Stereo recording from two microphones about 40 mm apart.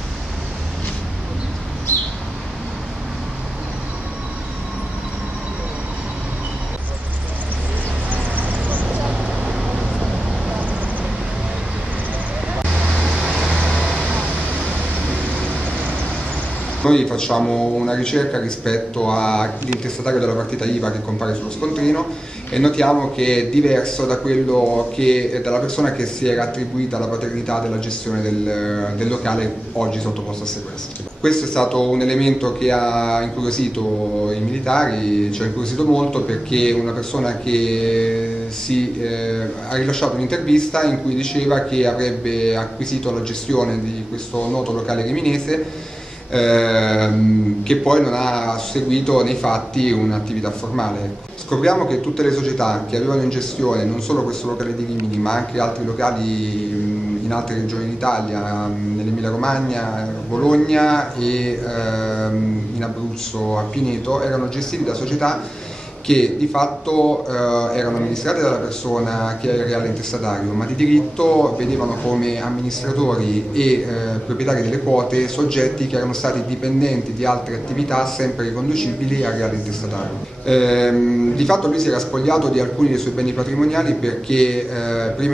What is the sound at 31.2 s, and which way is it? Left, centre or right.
Speech, centre.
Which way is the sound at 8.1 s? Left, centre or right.
Right.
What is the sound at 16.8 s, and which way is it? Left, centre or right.
A man's voice, centre.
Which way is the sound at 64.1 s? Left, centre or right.
Centre.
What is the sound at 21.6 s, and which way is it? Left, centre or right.
A man's voice, centre.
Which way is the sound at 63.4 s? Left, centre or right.
Centre.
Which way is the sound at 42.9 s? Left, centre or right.
Centre.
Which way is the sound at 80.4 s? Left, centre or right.
Centre.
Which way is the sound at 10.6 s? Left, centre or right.
Right.